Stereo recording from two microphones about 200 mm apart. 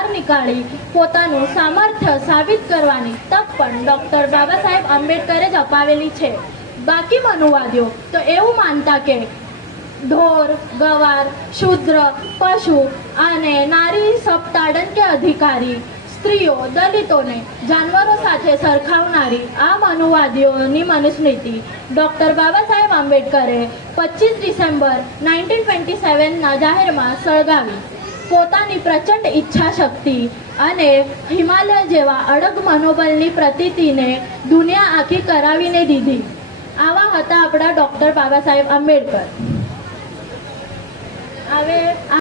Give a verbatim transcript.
નીકાળી પોતાનું સામર્થ્ય સાબિત કરવાની તક પણ ડોક્ટર બાબા સાહેબ આંબેડકરે જ અપાવેલી છે. બાકી મનુવાદીઓ તો એવું માનતા કે ઢોર, ગવાર, શૂદ્ર, પશુ અને નારી સપ્તાડન કે અધિકારી, સ્ત્રીઓ, દલિતોને જાનવરો સાથે સરખાવનારી આ મનુવાદીઓની મનુસ્મૃતિ ડૉક્ટર બાબા સાહેબ આંબેડકરે પચીસ ડિસેમ્બર નાઇન્ટીન ટ્વેન્ટી સેવનના જાહેરમાં સળગાવી. પોતાની પ્રચંડ ઈચ્છા શક્તિ અને હિમાલય જેવા અડગ મનોબળની પ્રતીતિને દુનિયા આખી કરાવીને દીધી. આવા હતા આપણા ડૉક્ટર બાબા સાહેબ આંબેડકર. હવે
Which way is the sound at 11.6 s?
45° left (ahead or behind).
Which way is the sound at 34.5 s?
45° left (ahead or behind).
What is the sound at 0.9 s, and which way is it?
A woman's voice, 45° left (ahead or behind).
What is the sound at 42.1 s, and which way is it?
A woman's voice, 45° left (ahead or behind).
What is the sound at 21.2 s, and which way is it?
A woman's voice, 45° left (ahead or behind).